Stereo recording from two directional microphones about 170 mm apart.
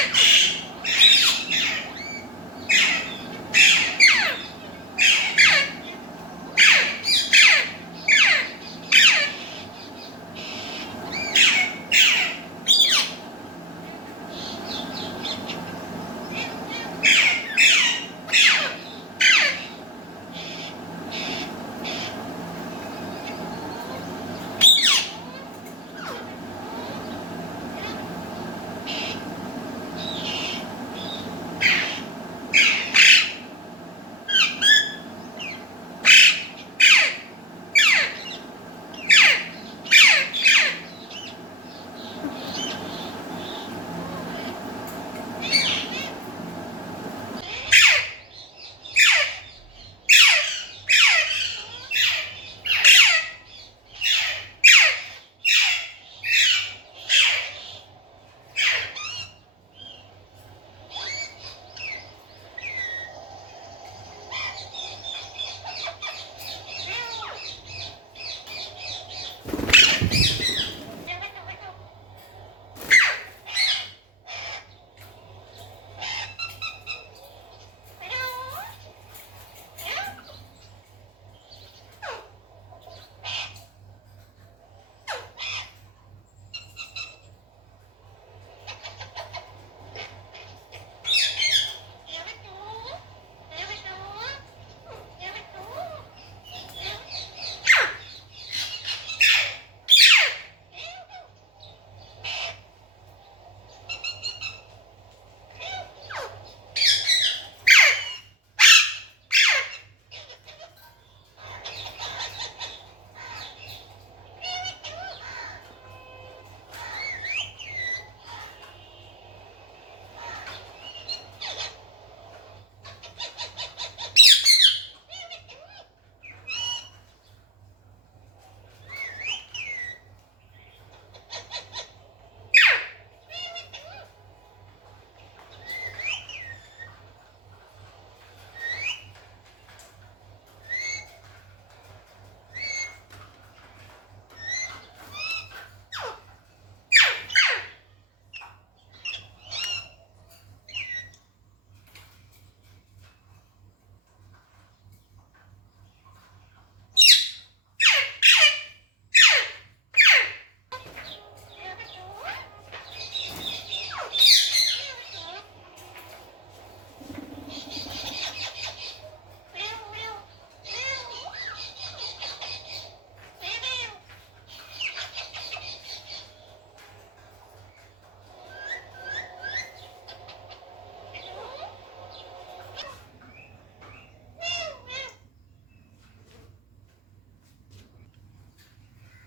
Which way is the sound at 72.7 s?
10° left (ahead or behind).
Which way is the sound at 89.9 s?
35° right (ahead or behind).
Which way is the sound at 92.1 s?
35° right (ahead or behind).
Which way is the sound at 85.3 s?
35° right (ahead or behind).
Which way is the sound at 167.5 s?
35° right (ahead or behind).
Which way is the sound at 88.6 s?
35° right (ahead or behind).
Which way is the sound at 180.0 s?
35° right (ahead or behind).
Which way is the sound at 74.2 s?
35° right (ahead or behind).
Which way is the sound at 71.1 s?
35° right (ahead or behind).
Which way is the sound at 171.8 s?
35° right (ahead or behind).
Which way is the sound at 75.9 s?
35° right (ahead or behind).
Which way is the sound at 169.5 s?
35° right (ahead or behind).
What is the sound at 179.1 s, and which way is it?
Whistling, 35° right (ahead or behind).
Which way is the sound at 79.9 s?
35° right (ahead or behind).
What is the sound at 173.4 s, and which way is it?
Cat, 35° right (ahead or behind).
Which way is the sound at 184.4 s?
35° right (ahead or behind).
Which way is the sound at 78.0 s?
35° right (ahead or behind).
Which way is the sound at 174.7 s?
35° right (ahead or behind).